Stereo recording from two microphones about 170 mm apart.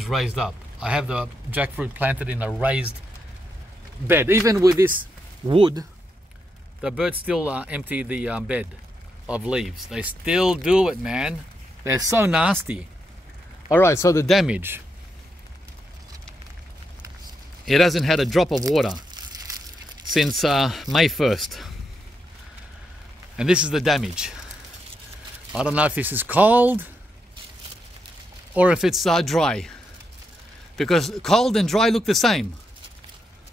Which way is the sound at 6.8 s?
5° right (ahead or behind).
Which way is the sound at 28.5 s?
10° right (ahead or behind).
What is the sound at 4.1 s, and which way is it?
A man's voice, 15° right (ahead or behind).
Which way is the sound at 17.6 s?
Centre (ahead or behind).